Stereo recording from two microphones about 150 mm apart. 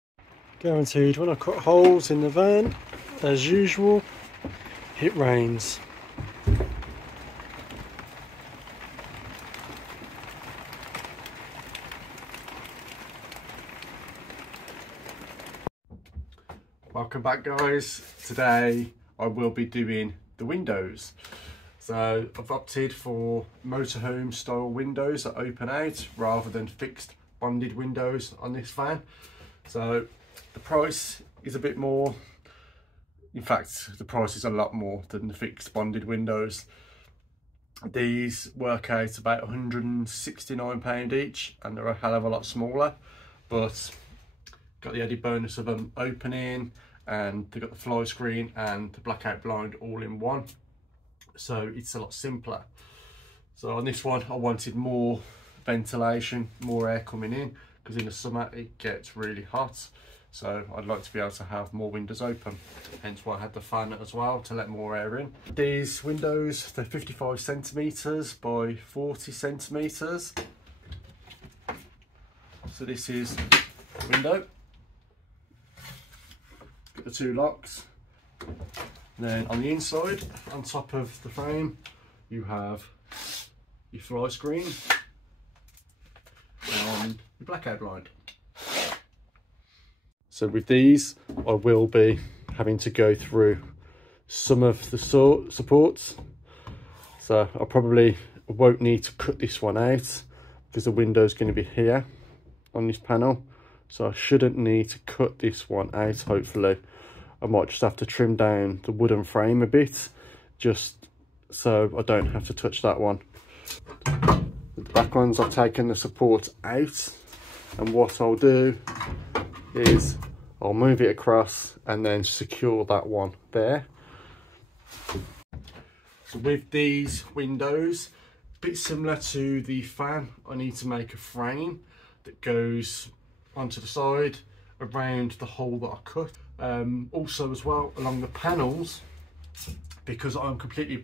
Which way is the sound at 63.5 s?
Centre (ahead or behind).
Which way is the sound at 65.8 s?
20° left (ahead or behind).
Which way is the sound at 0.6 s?
Centre (ahead or behind).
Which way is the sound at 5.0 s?
Centre (ahead or behind).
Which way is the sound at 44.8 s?
5° left (ahead or behind).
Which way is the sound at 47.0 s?
Centre (ahead or behind).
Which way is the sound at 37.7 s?
Centre (ahead or behind).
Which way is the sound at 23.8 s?
Centre (ahead or behind).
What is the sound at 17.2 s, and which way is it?
Speech, centre (ahead or behind).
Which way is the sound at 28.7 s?
Centre (ahead or behind).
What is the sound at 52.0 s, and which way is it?
Speech, centre (ahead or behind).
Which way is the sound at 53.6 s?
5° left (ahead or behind).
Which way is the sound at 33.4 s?
Centre (ahead or behind).